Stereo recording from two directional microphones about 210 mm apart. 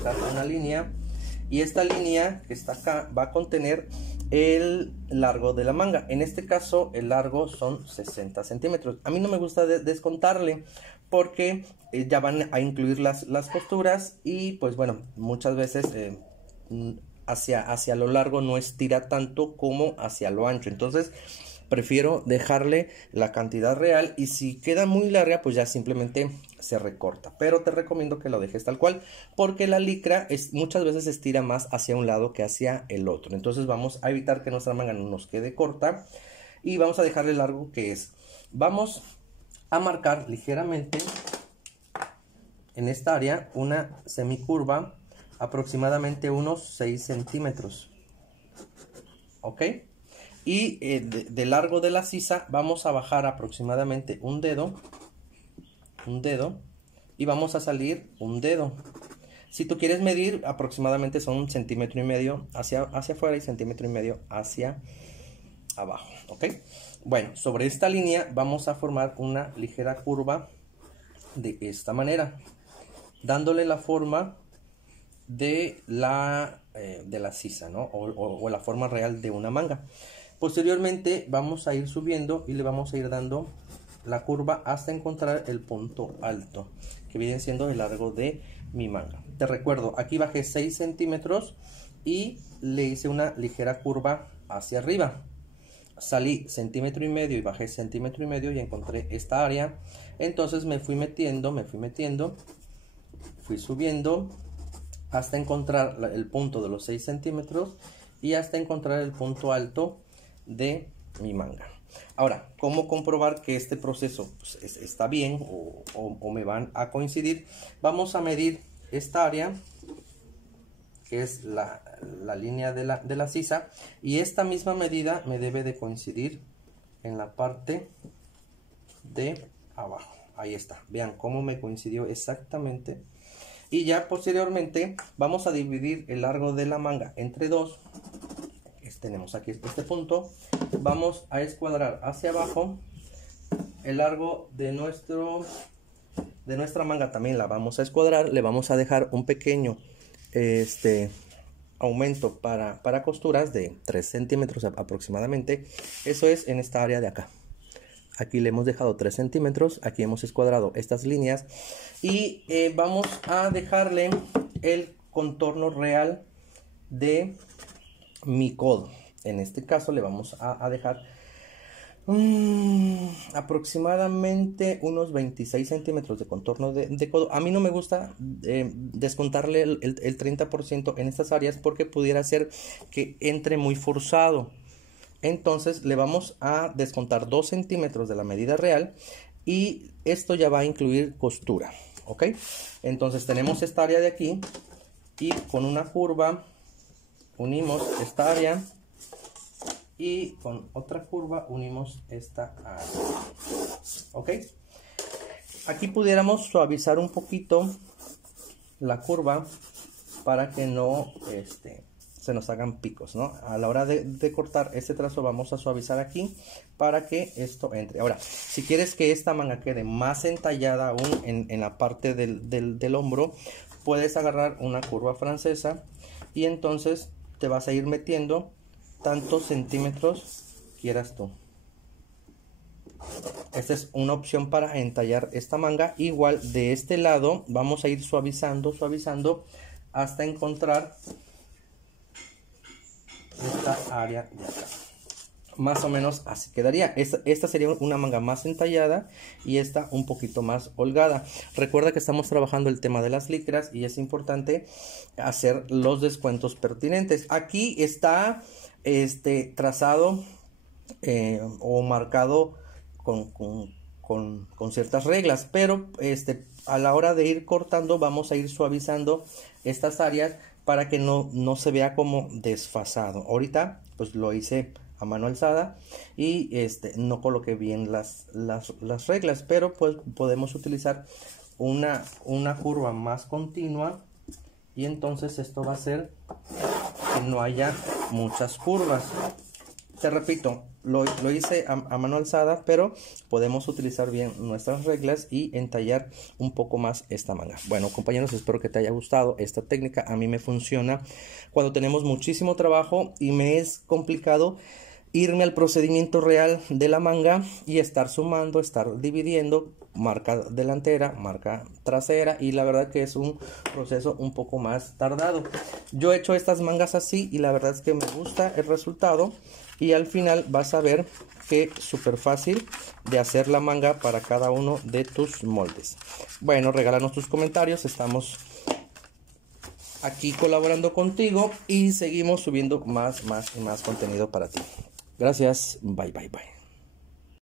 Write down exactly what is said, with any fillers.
una línea, y esta línea que está acá va a contener el largo de la manga. En este caso el largo son sesenta centímetros. A mí no me gusta de descontarle porque eh, ya van a incluir las, las costuras, y pues bueno, muchas veces eh, hacia, hacia lo largo no estira tanto como hacia lo ancho. Entonces prefiero dejarle la cantidad real, y si queda muy larga pues ya simplemente se recorta, pero te recomiendo que lo dejes tal cual, porque la licra es, muchas veces estira más hacia un lado que hacia el otro. Entonces vamos a evitar que nuestra manga no nos quede corta, y vamos a dejarle largo que es. Vamos a marcar ligeramente en esta área una semicurva, aproximadamente unos seis centímetros, ok. Y eh, de, de largo de la sisa vamos a bajar aproximadamente un dedo, un dedo, y vamos a salir un dedo. Si tú quieres medir, aproximadamente son un centímetro y medio hacia, hacia afuera y centímetro y medio hacia abajo, ¿ok? Bueno, sobre esta línea vamos a formar una ligera curva de esta manera, dándole la forma de la, eh, de la sisa, ¿no? O, o, o la forma real de una manga. Posteriormente vamos a ir subiendo y le vamos a ir dando la curva hasta encontrar el punto alto, que viene siendo el largo de mi manga. Te recuerdo, aquí bajé seis centímetros y le hice una ligera curva hacia arriba. Salí centímetro y medio y bajé centímetro y medio y encontré esta área. Entonces me fui metiendo, me fui metiendo, fui subiendo hasta encontrar el punto de los seis centímetros y hasta encontrar el punto alto de mi manga. Ahora, ¿cómo comprobar que este proceso pues, es, está bien o, o, o me van a coincidir? Vamos a medir esta área, que es la, la línea de la, de la sisa, y esta misma medida me debe de coincidir en la parte de abajo. Ahí está, vean cómo me coincidió exactamente. Y ya posteriormente vamos a dividir el largo de la manga entre dos. Tenemos aquí este punto, vamos a escuadrar hacia abajo el largo de nuestro de nuestra manga, también la vamos a escuadrar, le vamos a dejar un pequeño este aumento para, para costuras de tres centímetros aproximadamente. Eso es en esta área de acá. Aquí le hemos dejado tres centímetros, aquí hemos escuadrado estas líneas, y eh, vamos a dejarle el contorno real de mi codo. En este caso le vamos a, a dejar um, aproximadamente unos veintiséis centímetros de contorno de, de codo. A mí no me gusta eh, descontarle el, el, el treinta por ciento en estas áreas, porque pudiera ser que entre muy forzado. Entonces le vamos a descontar dos centímetros de la medida real y esto ya va a incluir costura, ¿ok? Entonces tenemos esta área de aquí y con una curva unimos esta área y con otra curva unimos esta área, ¿ok? Aquí pudiéramos suavizar un poquito la curva para que no este, se nos hagan picos, ¿no? A la hora de, de cortar este trazo vamos a suavizar aquí para que esto entre. Ahora, si quieres que esta manga quede más entallada aún en, en la parte del, del, del hombro, puedes agarrar una curva francesa y entonces te vas a ir metiendo tantos centímetros quieras tú. Esta es una opción para entallar esta manga. Igual de este lado vamos a ir suavizando, suavizando hasta encontrar esta área de acá. Más o menos así quedaría. Esta, esta sería una manga más entallada y esta un poquito más holgada. Recuerda que estamos trabajando el tema de las licras y es importante hacer los descuentos pertinentes. Aquí está este trazado eh, o marcado con, con, con, con ciertas reglas, pero este, a la hora de ir cortando vamos a ir suavizando estas áreas para que no, no se vea como desfasado. Ahorita pues lo hice a mano alzada y este, no coloqué bien las, las, las reglas, pero pues podemos utilizar una, una curva más continua y entonces esto va a hacer que no haya muchas curvas. Te repito, lo, lo hice a, a mano alzada, pero podemos utilizar bien nuestras reglas y entallar un poco más esta manga. Bueno, compañeros, espero que te haya gustado esta técnica. A mí me funciona cuando tenemos muchísimo trabajo y me es complicado irme al procedimiento real de la manga y estar sumando, estar dividiendo marca delantera, marca trasera, y la verdad que es un proceso un poco más tardado. Yo he hecho estas mangas así y la verdad es que me gusta el resultado y al final vas a ver que súper fácil de hacer la manga para cada uno de tus moldes. Bueno, regálanos tus comentarios, estamos aquí colaborando contigo y seguimos subiendo más, más y más contenido para ti. Gracias, bye, bye, bye.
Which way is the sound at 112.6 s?
30° right (ahead or behind).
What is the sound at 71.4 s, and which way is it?
Speech, 25° right (ahead or behind).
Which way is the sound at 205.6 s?
35° right (ahead or behind).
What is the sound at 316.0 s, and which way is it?
Speech, 25° right (ahead or behind).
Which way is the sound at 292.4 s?
35° right (ahead or behind).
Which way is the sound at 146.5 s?
35° right (ahead or behind).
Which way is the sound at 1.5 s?
25° right (ahead or behind).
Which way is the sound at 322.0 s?
35° right (ahead or behind).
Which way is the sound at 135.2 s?
30° right (ahead or behind).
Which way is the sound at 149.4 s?
40° right (ahead or behind).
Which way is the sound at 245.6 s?
30° right (ahead or behind).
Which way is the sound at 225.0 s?
30° right (ahead or behind).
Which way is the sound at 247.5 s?
35° right (ahead or behind).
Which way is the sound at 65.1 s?
35° right (ahead or behind).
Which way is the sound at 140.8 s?
30° right (ahead or behind).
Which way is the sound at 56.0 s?
25° right (ahead or behind).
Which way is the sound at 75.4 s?
30° right (ahead or behind).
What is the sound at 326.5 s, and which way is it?
Speech, 40° right (ahead or behind).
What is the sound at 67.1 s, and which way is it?
Speech, 25° right (ahead or behind).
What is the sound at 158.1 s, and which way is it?
Speech, 35° right (ahead or behind).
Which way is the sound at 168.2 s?
40° right (ahead or behind).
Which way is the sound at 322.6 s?
5° right (ahead or behind).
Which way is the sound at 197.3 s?
30° right (ahead or behind).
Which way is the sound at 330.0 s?
45° right (ahead or behind).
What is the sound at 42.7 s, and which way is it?
Speech, 20° right (ahead or behind).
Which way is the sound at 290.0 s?
35° right (ahead or behind).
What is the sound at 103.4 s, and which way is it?
Speech, 20° right (ahead or behind).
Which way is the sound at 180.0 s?
40° right (ahead or behind).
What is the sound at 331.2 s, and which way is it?
Speech, 40° right (ahead or behind).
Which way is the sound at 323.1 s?
35° right (ahead or behind).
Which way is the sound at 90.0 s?
25° right (ahead or behind).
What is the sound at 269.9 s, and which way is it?
Speech, 30° right (ahead or behind).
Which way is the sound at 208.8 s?
35° right (ahead or behind).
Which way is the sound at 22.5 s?
35° right (ahead or behind).